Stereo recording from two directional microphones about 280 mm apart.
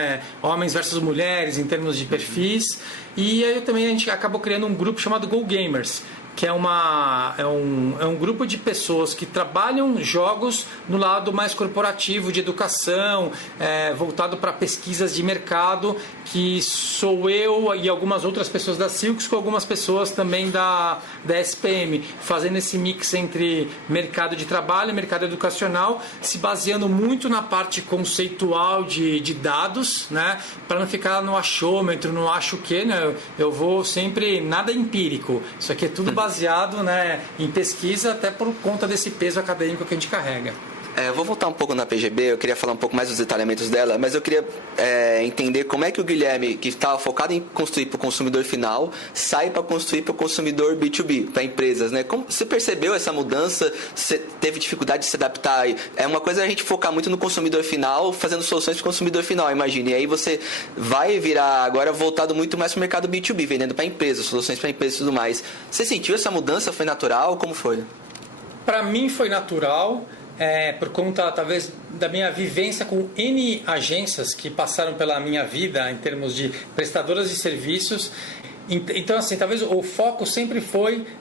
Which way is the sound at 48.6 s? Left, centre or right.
Centre.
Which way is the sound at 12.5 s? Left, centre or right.
Centre.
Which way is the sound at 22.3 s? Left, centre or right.
Centre.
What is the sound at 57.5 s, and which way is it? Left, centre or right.
A man's voice, centre.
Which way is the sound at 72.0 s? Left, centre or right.
Centre.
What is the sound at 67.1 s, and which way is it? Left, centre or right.
Speech, centre.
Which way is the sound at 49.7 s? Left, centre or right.
Centre.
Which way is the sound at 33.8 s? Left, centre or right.
Centre.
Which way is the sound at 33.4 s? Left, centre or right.
Right.